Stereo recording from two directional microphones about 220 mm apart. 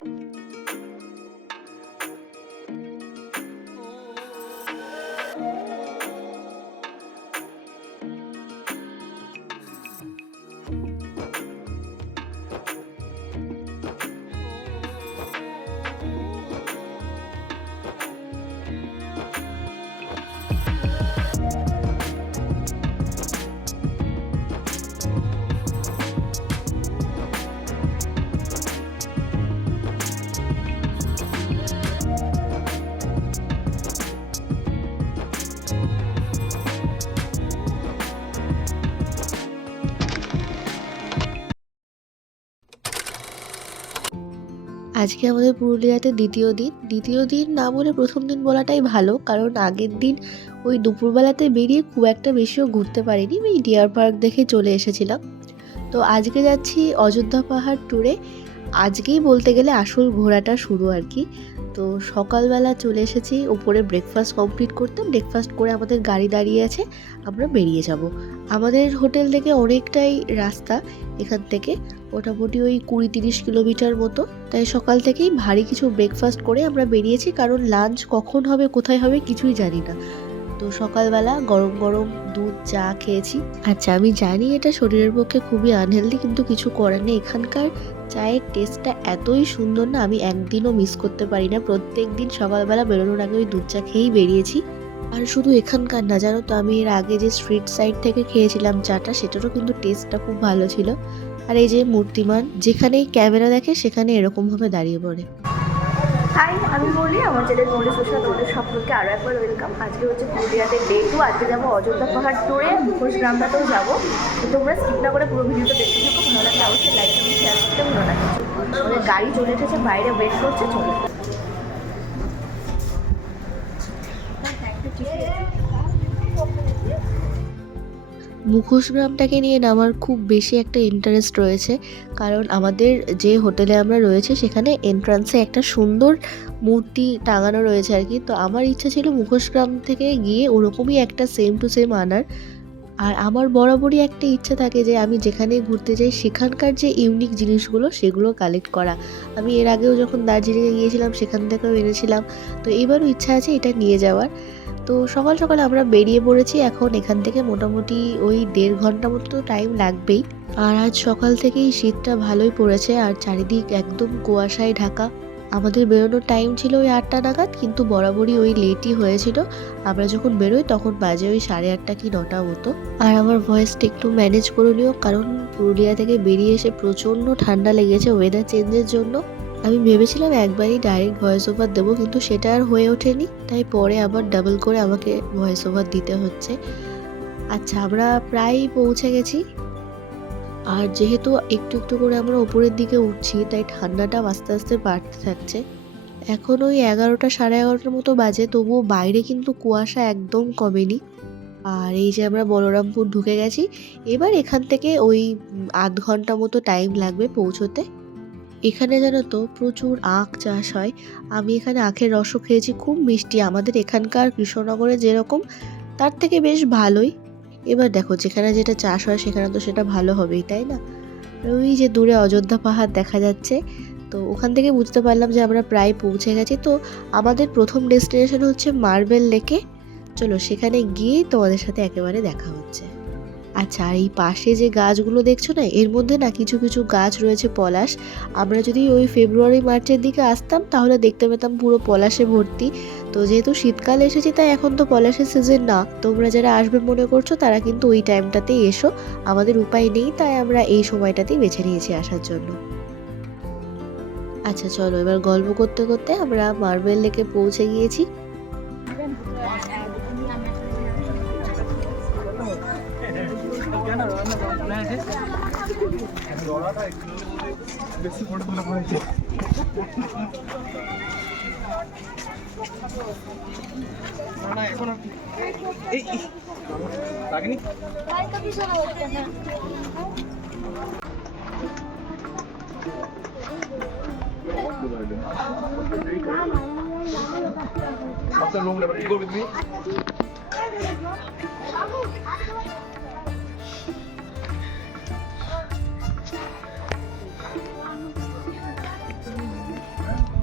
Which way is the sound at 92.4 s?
30° right (ahead or behind).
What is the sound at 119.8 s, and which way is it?
Speech, 10° right (ahead or behind).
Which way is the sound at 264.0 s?
30° right (ahead or behind).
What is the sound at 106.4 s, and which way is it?
Speech, 10° right (ahead or behind).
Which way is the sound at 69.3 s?
30° right (ahead or behind).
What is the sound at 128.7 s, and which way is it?
A woman's voice, 35° right (ahead or behind).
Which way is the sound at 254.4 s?
30° right (ahead or behind).